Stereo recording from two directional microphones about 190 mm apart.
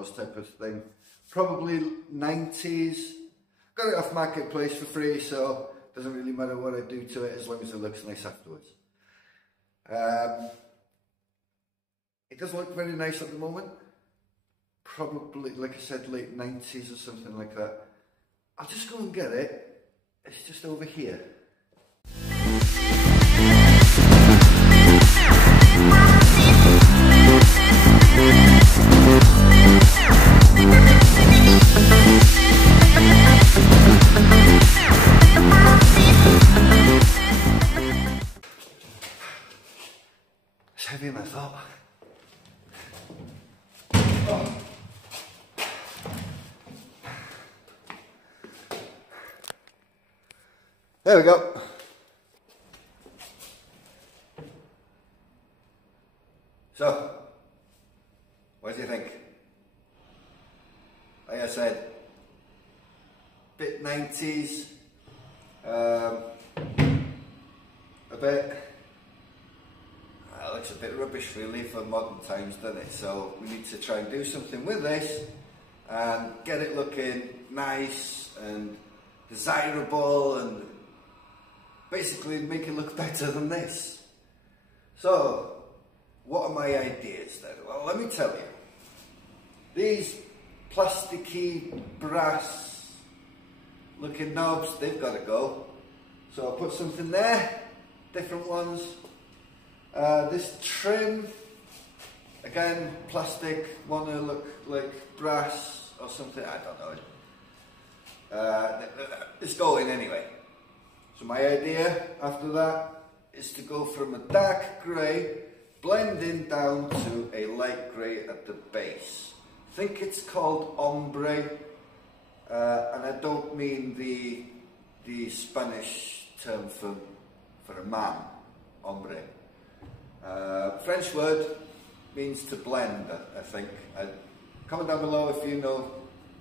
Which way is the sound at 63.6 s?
10° left (ahead or behind).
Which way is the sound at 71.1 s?
10° left (ahead or behind).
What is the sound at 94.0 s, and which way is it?
A man's voice, 10° left (ahead or behind).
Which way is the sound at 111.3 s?
10° left (ahead or behind).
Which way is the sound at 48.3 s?
15° left (ahead or behind).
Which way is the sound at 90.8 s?
10° left (ahead or behind).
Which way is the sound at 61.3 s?
10° left (ahead or behind).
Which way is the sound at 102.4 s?
10° left (ahead or behind).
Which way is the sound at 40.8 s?
5° left (ahead or behind).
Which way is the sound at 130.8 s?
10° left (ahead or behind).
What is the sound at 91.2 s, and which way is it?
A man's voice, 10° left (ahead or behind).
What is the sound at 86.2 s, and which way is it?
A man's voice, 10° left (ahead or behind).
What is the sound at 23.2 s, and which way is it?
Music, centre (ahead or behind).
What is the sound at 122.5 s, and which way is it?
A man's voice, 10° left (ahead or behind).